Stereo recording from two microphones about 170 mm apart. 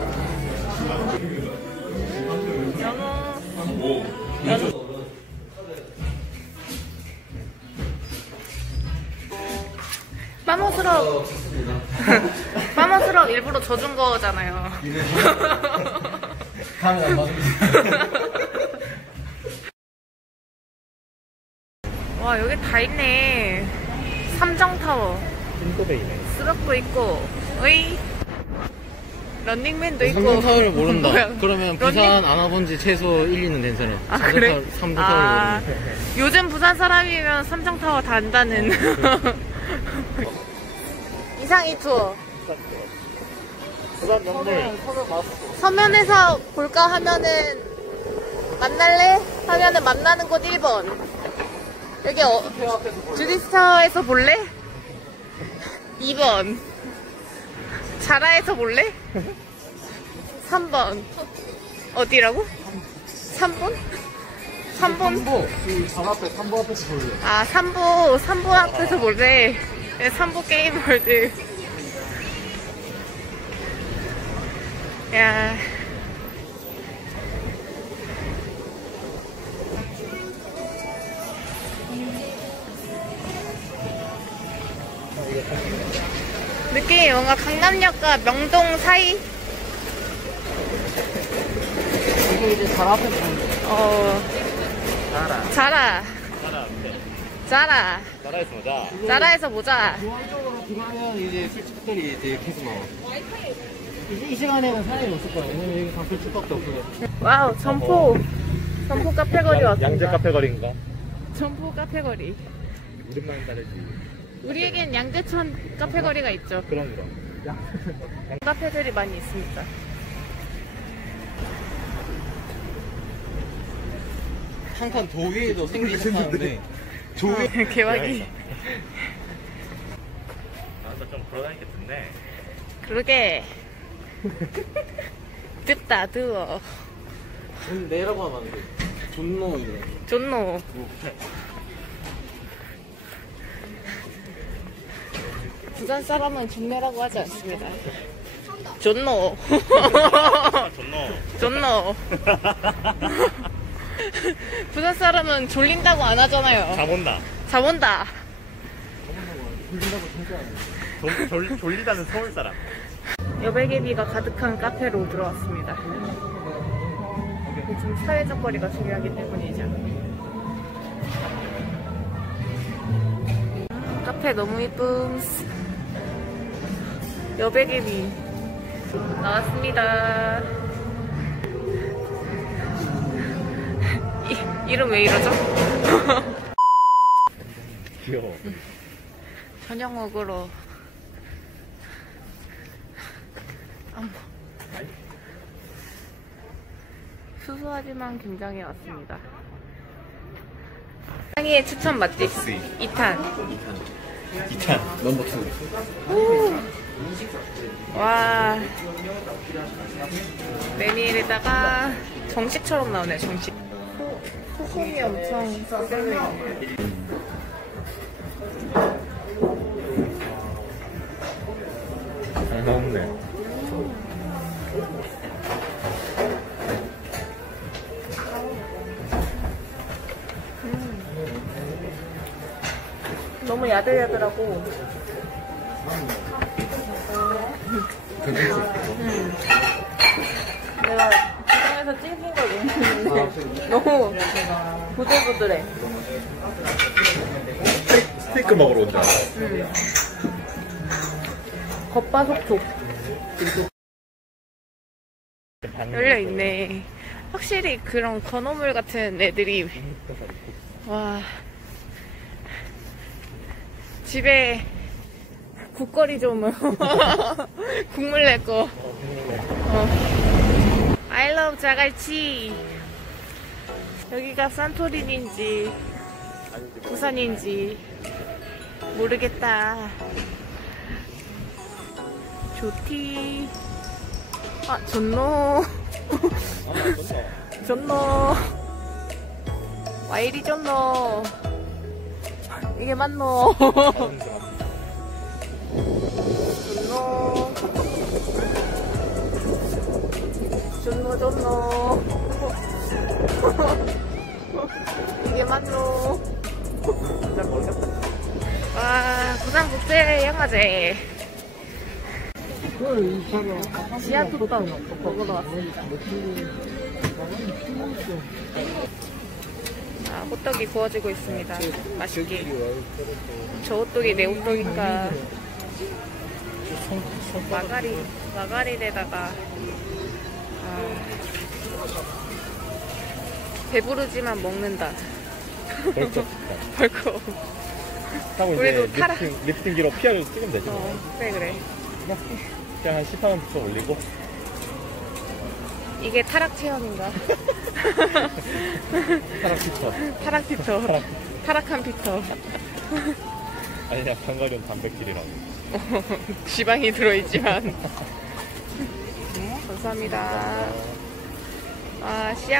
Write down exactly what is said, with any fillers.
연어. 연어. 빠머스럽. 빠머스럽 일부러 져준 거잖아요. 카메라 안 맞으면. 와, 여기 다 있네. 삼정타워. 싱크베이네. 수락도 있고, 어이. 런닝맨도 있고. 삼정타워를 모른다. 그러면 부산 런닝... 안 와본 지 최소 일, 이 년 된 사람. 아, 그래? 삼정타워를 아, 모르는. 요즘 부산 사람이면 삼정타워 다 안다는. 이상희 투어. 부산 영내. 서면에서 볼까 하면은, 만날래? 하면은 만나는 곳 일 번. 여기 어, 주디스타워에서 볼래? 이 번. 자라에서 볼래? 삼 번. 어디라고? 삼 번? 삼 번? 삼 보. 그 장 앞에 삼 보 앞에서 볼래. 아, 삼 보, 삼 보 앞에서 볼래. 삼 보 게임월드. 야. 느낌이 뭔가 강남역과 명동 사이? 이게 이제 자라 앞에 보는데. 어. 자라. 자라. 자라 앞에. 자라. 자라에서 보자. 자라에서 보자. 이쪽으로 들어가면 이제 술집들이 이제 계속 나와. 이 시간에는 사람이 없을 거야. 왜냐면 여기 다 술집밖에 없어요. 와우, 점포. 점포 카페거리 왔습니다. 양재 카페거리인가? 점포 카페거리. 이름만 다르지. 우리에겐 양재천 카페거리가 있죠. 그런 거. 카페들이 많이 있습니다. 한칸 도위에도 생기기 시작하는데 조위 개화기. 나도 좀 걸어다니게 듣네. 그러게. 듣다 더워. 내라고 하면 안 돼. 존노 이래. 존노. 부산 사람은 존내라고 하지 않습니다. 존노. 존노. 존노. 부산 사람은 졸린다고 안 하잖아요. 자본다. 자본다. 졸린다고 진짜 안 해. 졸, 졸리다는 서울 사람. 여백예비가 가득한 카페로 들어왔습니다. 좀 사회적 거리가 중요하기 때문이죠. 카페 너무 이쁨. 여백예비 나왔습니다. 이, 이름 왜 이러죠? 귀여워. 저녁 먹으러 어머. 수수하지만 김장에 왔습니다. 상희의 추천 맛집 이 탄. 이 탄 넘버 투. 와, 메밀에다가 정식처럼 나오네. 정식. 소금이 엄청 세네. 잘 먹네. 너무 야들야들하고 음. 내가 주방에서 찔긴 걸 먹는데 너무 부들부들해. 스테이크 먹으러 온다. 음. 겉바속촉. 열려있네. 확실히 그런 건어물 같은 애들이 와, 집에 국거리 좀 국물 낼 거. 어. I love 자갈치. 여기가 산토리니인지 부산인지 모르겠다. 좋티. 아, 좋노. 좋노. 와 이리 좋노. 이게 맞노? 좋노. 좋노 좋노. 이게 맞노? 와, 부산국제영화제 지하철 먹으러 왔습니다. 아, 호떡이 구워지고 있습니다. 맛있게. 저 호떡이 내 호떡인가. 마가린, 마가린에다가 아, 배부르지만 먹는다. 벌컥. 벌컥. 하고 이제 타라... 리프팅, 리프팅기로 피아를 찍으면 되지. 어, 그래 그래. 그냥 한 십만 원 더 올리고. 이게 타락 체험인가? 타락 피터. 타락 피터. 타락. 타락한 피터. 아니 그냥 견과류는 단백질이라고. 지방이 들어있지만. 감사합니다. 아, 씨앗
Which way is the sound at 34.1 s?
5° left (ahead or behind).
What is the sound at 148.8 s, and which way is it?
Speech, 35° left (ahead or behind).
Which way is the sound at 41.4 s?
15° left (ahead or behind).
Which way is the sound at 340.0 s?
45° right (ahead or behind).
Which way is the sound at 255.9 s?
5° left (ahead or behind).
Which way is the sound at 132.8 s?
20° left (ahead or behind).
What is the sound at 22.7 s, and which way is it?
Speech, centre (ahead or behind).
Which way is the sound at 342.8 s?
45° right (ahead or behind).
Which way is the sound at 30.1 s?
65° left (ahead or behind).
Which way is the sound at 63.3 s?
15° left (ahead or behind).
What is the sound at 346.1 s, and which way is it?
Speech, 5° right (ahead or behind).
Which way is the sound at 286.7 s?
25° left (ahead or behind).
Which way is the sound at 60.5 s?
20° left (ahead or behind).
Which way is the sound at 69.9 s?
Centre (ahead or behind).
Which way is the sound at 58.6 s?
5° left (ahead or behind).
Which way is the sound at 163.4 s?
Centre (ahead or behind).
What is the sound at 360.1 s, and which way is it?
Speech, 15° left (ahead or behind).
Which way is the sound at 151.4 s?
10° left (ahead or behind).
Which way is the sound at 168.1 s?
5° right (ahead or behind).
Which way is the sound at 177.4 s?
15° left (ahead or behind).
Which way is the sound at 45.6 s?
20° left (ahead or behind).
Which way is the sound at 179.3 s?
5° right (ahead or behind).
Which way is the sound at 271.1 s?
Centre (ahead or behind).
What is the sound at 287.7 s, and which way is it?
Speech, 10° left (ahead or behind).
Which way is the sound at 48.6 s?
20° left (ahead or behind).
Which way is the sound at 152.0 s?
35° left (ahead or behind).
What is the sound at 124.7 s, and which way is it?
Speech, 90° left.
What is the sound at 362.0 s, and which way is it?
Speech, centre (ahead or behind).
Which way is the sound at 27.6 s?
5° right (ahead or behind).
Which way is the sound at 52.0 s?
25° left (ahead or behind).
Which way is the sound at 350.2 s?
5° right (ahead or behind).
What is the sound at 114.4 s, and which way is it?
Speech, 80° right.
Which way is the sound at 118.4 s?
15° right (ahead or behind).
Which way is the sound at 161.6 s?
25° left (ahead or behind).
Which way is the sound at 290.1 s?
Centre (ahead or behind).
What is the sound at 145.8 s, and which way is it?
Speech, 35° left (ahead or behind).